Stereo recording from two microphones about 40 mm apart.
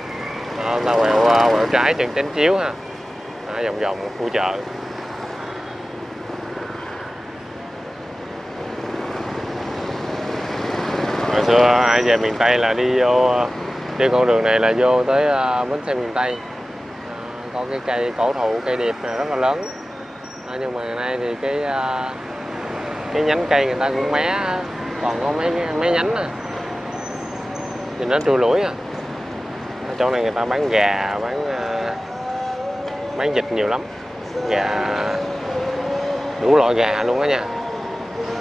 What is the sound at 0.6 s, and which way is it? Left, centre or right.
Speech, centre.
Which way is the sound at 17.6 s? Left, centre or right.
Centre.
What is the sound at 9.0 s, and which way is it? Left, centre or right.
Vehicle, centre.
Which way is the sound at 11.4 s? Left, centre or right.
Centre.